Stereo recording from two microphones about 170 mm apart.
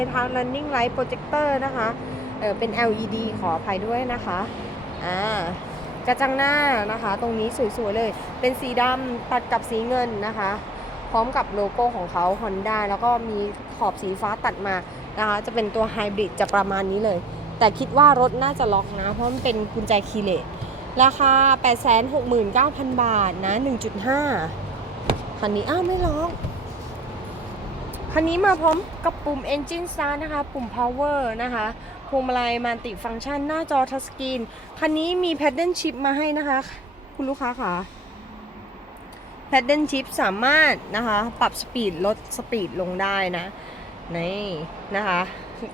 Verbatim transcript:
ทาง running light projector นะคะเออเป็น แอล อี ดี ขออภัยด้วยนะคะอ่ากระจังหน้านะคะตรงนี้สวยๆเลยเป็นสีดำตัดกับสีเงินนะคะพร้อมกับโลโก้ของเขา Honda แล้วก็มีขอบสีฟ้าตัดมานะคะจะเป็นตัวไฮบริดจะประมาณนี้เลยแต่คิดว่ารถน่าจะล็อกนะเพราะมันเป็นกุญแจคีย์เลสราคา แปดแสนหกหมื่นเก้าพัน บาทนะ หนึ่งจุดห้า คันนี้อ้าวไม่ล็อกคันนี้มาพร้อมกับปุ่ม Engine Start นะคะปุ่ม Power นะคะพวงมาลัยมัลติฟังก์ชันหน้าจอทัชสกรีนคันนี้มี Paddle Shift มาให้นะคะคุณลูกค้าค่ะ Paddle Shift สามารถนะคะปรับสปีดลดสปีดลงได้นะนี่นะคะ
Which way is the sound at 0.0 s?
10° left (ahead or behind).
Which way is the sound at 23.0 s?
45° right (ahead or behind).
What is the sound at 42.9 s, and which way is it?
Speech, centre (ahead or behind).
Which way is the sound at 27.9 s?
10° right (ahead or behind).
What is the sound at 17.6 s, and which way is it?
A woman's voice, 30° right (ahead or behind).